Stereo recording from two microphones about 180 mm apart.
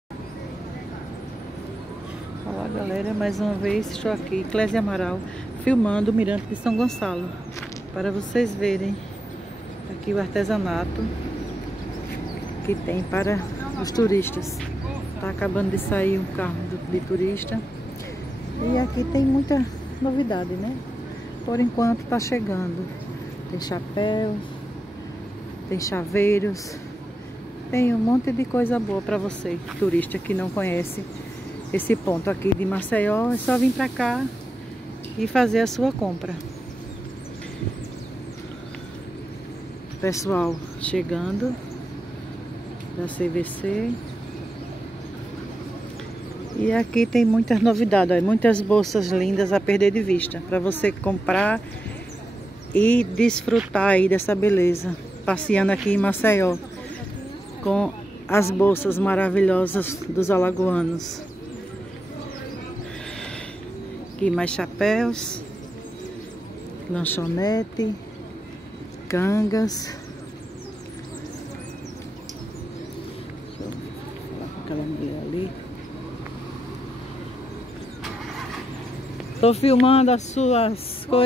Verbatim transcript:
Olá galera, mais uma vez estou aqui, Clésia Amaral, filmando o Mirante de São Gonçalo, para vocês verem aqui o artesanato que tem para os turistas. Está acabando de sair um carro de turista e aqui tem muita novidade, né? Por enquanto está chegando. Tem chapéu, tem chaveiros, tem um monte de coisa boa para você, turista que não conhece esse ponto aqui de Maceió. É só vir para cá e fazer a sua compra. Pessoal chegando da C V C. E aqui tem muitas novidades, ó, muitas bolsas lindas a perder de vista, para você comprar e desfrutar aí dessa beleza, passeando aqui em Maceió com as bolsas maravilhosas dos alagoanos. Aqui mais chapéus, lanchonete, cangas. Deixa eu falar com aquela mulher ali. Tô filmando as suas coisas.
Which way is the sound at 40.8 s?
5° left (ahead or behind).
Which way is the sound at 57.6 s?
5° left (ahead or behind).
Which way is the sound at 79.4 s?
35° left (ahead or behind).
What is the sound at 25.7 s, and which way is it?
Speech, 15° left (ahead or behind).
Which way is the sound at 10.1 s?
Centre (ahead or behind).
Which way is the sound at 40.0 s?
15° left (ahead or behind).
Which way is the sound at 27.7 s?
15° left (ahead or behind).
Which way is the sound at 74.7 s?
30° left (ahead or behind).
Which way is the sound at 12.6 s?
15° left (ahead or behind).